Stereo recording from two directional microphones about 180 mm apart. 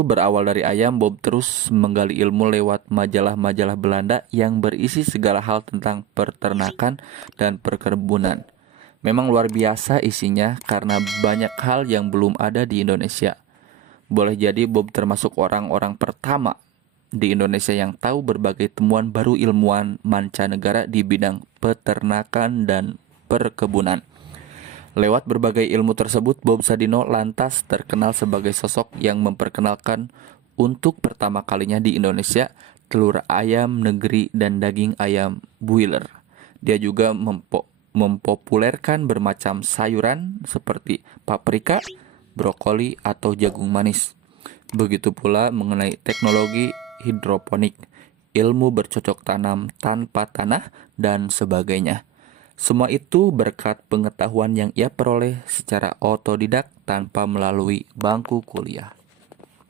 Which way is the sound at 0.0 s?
40° right (ahead or behind).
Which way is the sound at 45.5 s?
40° right (ahead or behind).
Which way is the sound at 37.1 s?
30° right (ahead or behind).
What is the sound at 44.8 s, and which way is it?
Speech, 45° right (ahead or behind).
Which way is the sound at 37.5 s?
45° right (ahead or behind).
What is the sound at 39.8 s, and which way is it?
Speech, 40° right (ahead or behind).